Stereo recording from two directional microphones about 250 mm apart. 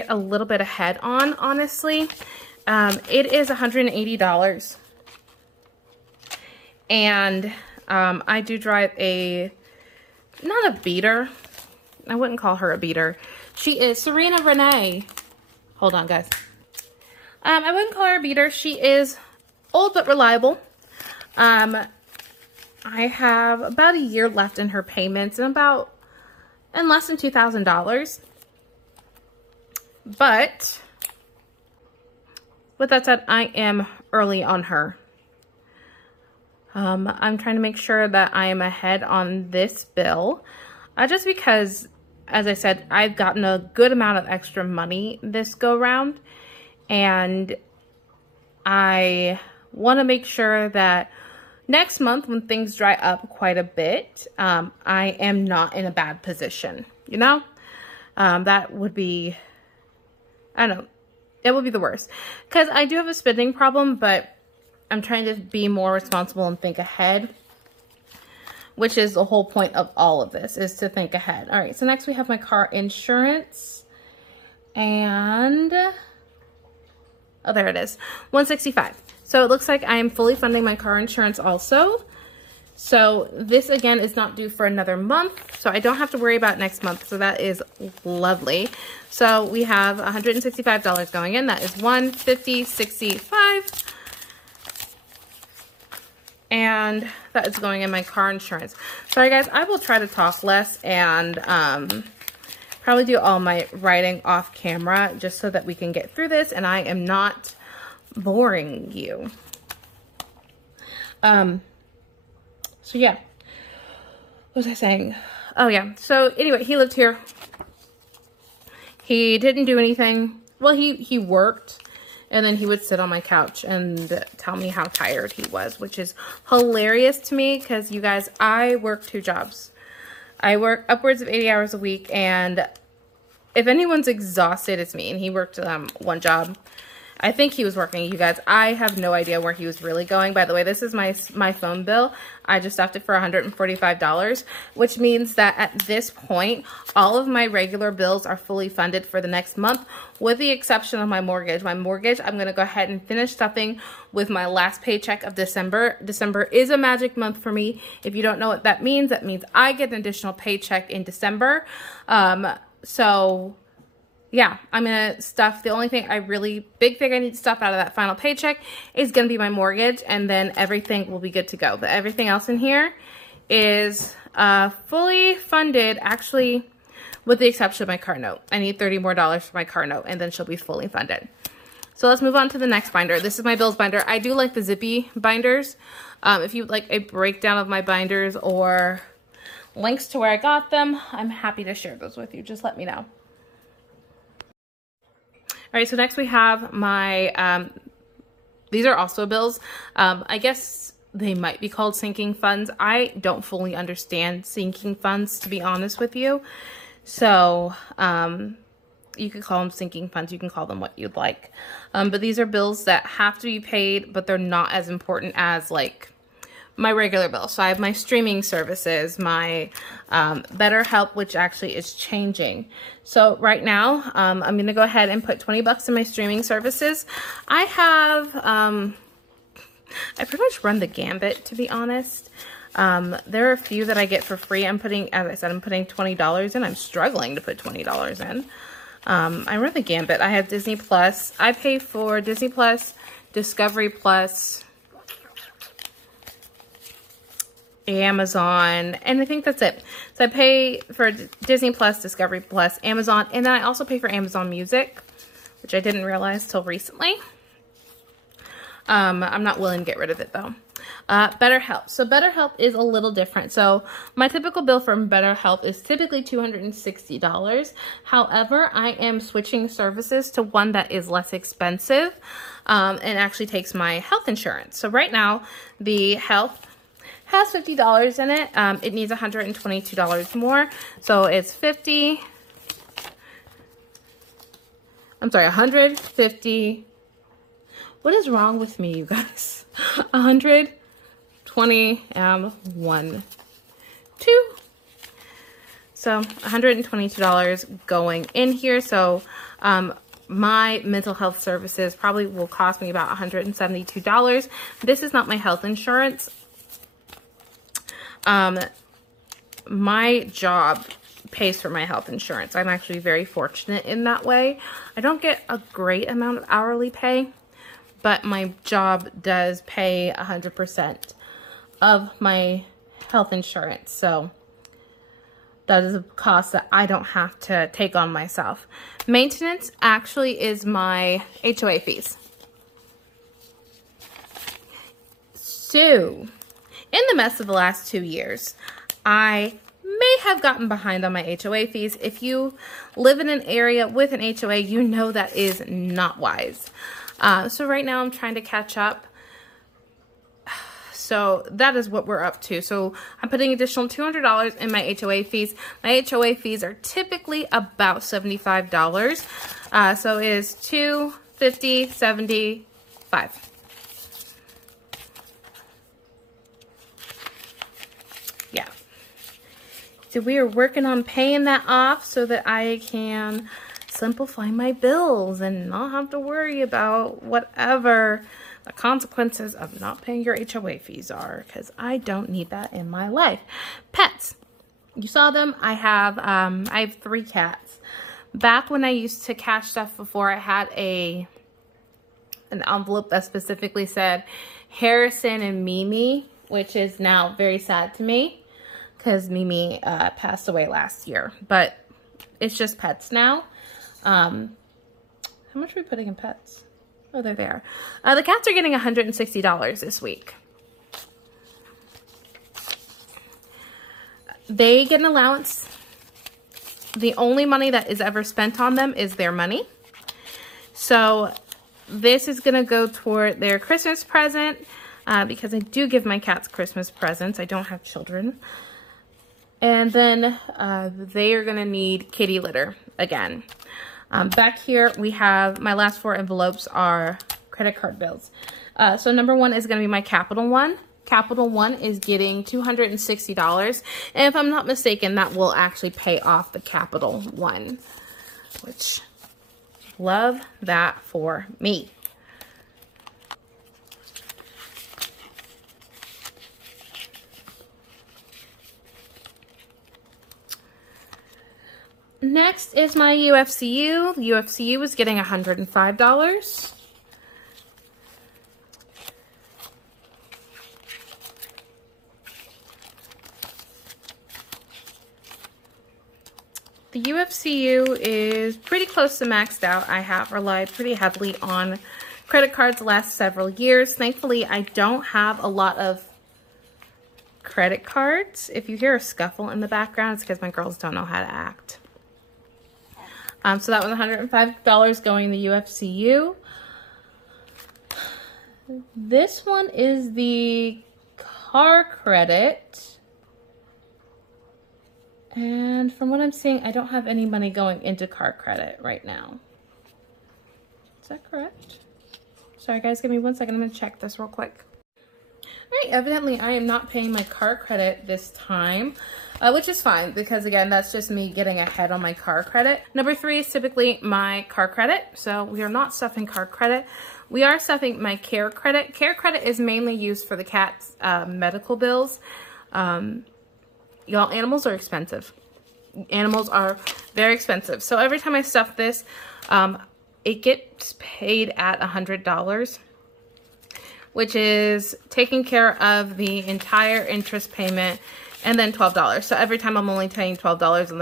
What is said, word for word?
a little bit ahead on, honestly. Um, it is one hundred eighty dollars. And um, I do drive a, not a beater. I wouldn't call her a beater. She is Serena Renee. Hold on, guys. Um, I wouldn't call her a beater. She is old but reliable. Um, I have about a year left in her payments and about, and less than two thousand dollars. But with that said, I am early on her. Um, I'm trying to make sure that I am ahead on this bill. Uh, just because, as I said, I've gotten a good amount of extra money this go round. And I want to make sure that next month, when things dry up quite a bit, um, I am not in a bad position. You know? Um, that would be, I don't know. It would be the worst. Because I do have a spending problem, but I'm trying to be more responsible and think ahead. Which is the whole point of all of this, is to think ahead. All right, so next we have my car insurance. And, oh, there it is. one sixty-five. So it looks like I am fully funding my car insurance also. So this, again, is not due for another month. So I don't have to worry about next month. So that is lovely. So we have one hundred sixty-five dollars going in. That is one fifty sixty-five. And that is going in my car insurance. Sorry, guys. I will try to talk less and um, probably do all my writing off camera just so that we can get through this and I am not boring you. Um, so, yeah. What was I saying? Oh, yeah. So, anyway, he lived here. He didn't do anything. Well, he, he worked. And then he would sit on my couch and tell me how tired he was, which is hilarious to me because, you guys, I work two jobs. I work upwards of eighty hours a week, and if anyone's exhausted, it's me. And he worked um, one job. I think he was working, you guys. I have no idea where he was really going. By the way, this is my, my phone bill. I just stopped it for one hundred forty-five dollars, which means that at this point, all of my regular bills are fully funded for the next month, with the exception of my mortgage. My mortgage, I'm going to go ahead and finish stuffing with my last paycheck of December. December is a magic month for me. If you don't know what that means, that means I get an additional paycheck in December. Um, so... yeah, I'm going to stuff, the only thing I really, big thing I need to stuff out of that final paycheck is going to be my mortgage, and then everything will be good to go. But everything else in here is uh, fully funded, actually, with the exception of my car note. I need thirty more dollars for my car note, and then she'll be fully funded. So let's move on to the next binder. This is my bills binder. I do like the zippy binders. Um, if you would like a breakdown of my binders or links to where I got them, I'm happy to share those with you. Just let me know. All right, so next we have my, um, these are also bills. Um, I guess they might be called sinking funds. I don't fully understand sinking funds, to be honest with you. So um, you could call them sinking funds. You can call them what you'd like. Um, but these are bills that have to be paid, but they're not as important as, like, my regular bills. So I have my streaming services, my um, BetterHelp, which actually is changing. So right now, um, I'm going to go ahead and put twenty bucks in my streaming services. I have, um, I pretty much run the gambit, to be honest. Um, there are a few that I get for free. I'm putting, as I said, I'm putting twenty dollars in. I'm struggling to put twenty dollars in. Um, I run the gambit. I have Disney Plus. I pay for Disney Plus, Discovery Plus, Amazon, and I think that's it. So I pay for Disney Plus, Discovery Plus, Amazon, and then I also pay for Amazon Music, which I didn't realize till recently. Um, I'm not willing to get rid of it though. Uh, BetterHelp. So BetterHelp is a little different. So my typical bill from BetterHelp is typically two hundred sixty dollars. However, I am switching services to one that is less expensive um, and actually takes my health insurance. So right now, the health has fifty dollars in it. Um, it needs one hundred twenty-two dollars more. So it's fifty. I'm sorry, one hundred fifty What is wrong with me, you guys? one hundred twenty and one, two. So one hundred twenty-two dollars going in here. So um, my mental health services probably will cost me about one hundred seventy-two dollars. This is not my health insurance. Um, my job pays for my health insurance. I'm actually very fortunate in that way. I don't get a great amount of hourly pay, but my job does pay one hundred percent of my health insurance. So that is a cost that I don't have to take on myself. Maintenance actually is my H O A fees. So in the mess of the last two years, I may have gotten behind on my H O A fees. If you live in an area with an H O A, you know that is not wise. Uh, so right now I'm trying to catch up. So that is what we're up to. So I'm putting additional two hundred dollars in my H O A fees. My H O A fees are typically about seventy-five dollars. Uh, so it is two fifty, seventy-five. Yeah. So we are working on paying that off so that I can simplify my bills and not have to worry about whatever the consequences of not paying your H O A fees are, because I don't need that in my life. Pets. You saw them. I have um, I have three cats. Back when I used to cash stuff before, I had a an envelope that specifically said Harrison and Mimi, which is now very sad to me because Mimi uh, passed away last year. But it's just pets now. Um, how much are we putting in pets? Oh, they're there. Uh, the cats are getting one hundred sixty dollars this week. They get an allowance. The only money that is ever spent on them is their money. So this is going to go toward their Christmas present uh, because I do give my cats Christmas presents. I don't have children. And then uh, they are going to need kitty litter again. Um, back here, we have my last four envelopes are credit card bills. Uh, so number one is going to be my Capital One. Capital One is getting two hundred sixty dollars. And if I'm not mistaken, that will actually pay off the Capital One, which love that for me. Next is my U F C U. The U F C U is getting one hundred five dollars. The U F C U is pretty close to maxed out. I have relied pretty heavily on credit cards the last several years. Thankfully, I don't have a lot of credit cards. If you hear a scuffle in the background, it's because my girls don't know how to act. Um, so that was one hundred five dollars going to U F C U. This one is the car credit. And from what I'm seeing, I don't have any money going into car credit right now. Is that correct? Sorry guys, give me one second. I'm going to check this real quick. All right, evidently I am not paying my car credit this time, uh, which is fine because again, that's just me getting ahead on my car credit. Number three is typically my car credit. So we are not stuffing car credit. We are stuffing my care credit. Care credit is mainly used for the cat's uh, medical bills. Um, y'all, animals are expensive. Animals are very expensive. So every time I stuff this, um, it gets paid at one hundred dollars. Which is taking care of the entire interest payment and then twelve dollars. So every time I'm only paying twelve dollars on the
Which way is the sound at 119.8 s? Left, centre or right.
Centre.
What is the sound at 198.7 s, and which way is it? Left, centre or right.
Speech, centre.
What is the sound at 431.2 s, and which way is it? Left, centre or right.
A woman's voice, centre.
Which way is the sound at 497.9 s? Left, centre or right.
Centre.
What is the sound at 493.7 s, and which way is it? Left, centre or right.
A woman's voice, centre.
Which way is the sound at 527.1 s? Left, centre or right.
Centre.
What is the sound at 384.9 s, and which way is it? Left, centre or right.
A woman's voice, centre.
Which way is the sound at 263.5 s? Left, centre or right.
Centre.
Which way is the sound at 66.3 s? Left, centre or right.
Centre.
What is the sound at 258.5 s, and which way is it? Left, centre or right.
A woman's voice, centre.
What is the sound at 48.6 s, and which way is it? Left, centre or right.
A woman's voice, centre.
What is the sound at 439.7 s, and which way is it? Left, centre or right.
A woman's voice, centre.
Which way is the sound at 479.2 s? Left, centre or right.
Centre.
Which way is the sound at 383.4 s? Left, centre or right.
Centre.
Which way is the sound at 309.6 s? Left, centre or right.
Centre.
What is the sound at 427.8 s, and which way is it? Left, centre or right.
Speech, centre.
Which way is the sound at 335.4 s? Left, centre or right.
Centre.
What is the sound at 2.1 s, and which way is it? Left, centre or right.
Speech, centre.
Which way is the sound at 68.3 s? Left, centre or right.
Centre.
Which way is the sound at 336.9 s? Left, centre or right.
Centre.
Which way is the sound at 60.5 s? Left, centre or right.
Centre.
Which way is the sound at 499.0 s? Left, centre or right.
Right.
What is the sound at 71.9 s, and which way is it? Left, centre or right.
A woman's voice, centre.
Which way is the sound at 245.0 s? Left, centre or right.
Centre.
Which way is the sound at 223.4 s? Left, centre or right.
Centre.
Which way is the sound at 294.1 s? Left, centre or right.
Right.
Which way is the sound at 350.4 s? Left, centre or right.
Centre.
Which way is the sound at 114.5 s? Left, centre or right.
Right.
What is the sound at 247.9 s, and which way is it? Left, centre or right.
A woman's voice, centre.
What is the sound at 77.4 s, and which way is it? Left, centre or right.
A woman's voice, centre.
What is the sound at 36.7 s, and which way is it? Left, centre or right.
A woman's voice, centre.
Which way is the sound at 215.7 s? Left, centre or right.
Centre.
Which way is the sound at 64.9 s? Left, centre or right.
Centre.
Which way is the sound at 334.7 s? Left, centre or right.
Centre.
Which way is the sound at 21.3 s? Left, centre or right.
Left.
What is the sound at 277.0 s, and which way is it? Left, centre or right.
Speech, centre.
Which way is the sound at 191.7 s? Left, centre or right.
Centre.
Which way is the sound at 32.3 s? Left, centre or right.
Centre.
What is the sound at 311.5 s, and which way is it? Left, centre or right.
Speech, centre.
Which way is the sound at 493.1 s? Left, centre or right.
Centre.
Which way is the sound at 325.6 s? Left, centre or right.
Centre.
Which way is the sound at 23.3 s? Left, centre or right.
Centre.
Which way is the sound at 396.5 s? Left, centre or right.
Right.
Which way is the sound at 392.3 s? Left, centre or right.
Centre.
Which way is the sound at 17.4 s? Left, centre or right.
Centre.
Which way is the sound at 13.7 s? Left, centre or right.
Centre.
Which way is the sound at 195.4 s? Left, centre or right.
Centre.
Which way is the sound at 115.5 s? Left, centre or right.
Centre.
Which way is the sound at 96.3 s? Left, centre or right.
Centre.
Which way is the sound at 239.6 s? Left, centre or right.
Centre.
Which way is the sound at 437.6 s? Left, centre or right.
Centre.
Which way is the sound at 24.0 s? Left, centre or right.
Centre.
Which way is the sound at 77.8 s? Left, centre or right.
Centre.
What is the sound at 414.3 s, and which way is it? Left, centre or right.
Speech, right.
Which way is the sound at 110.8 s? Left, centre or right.
Centre.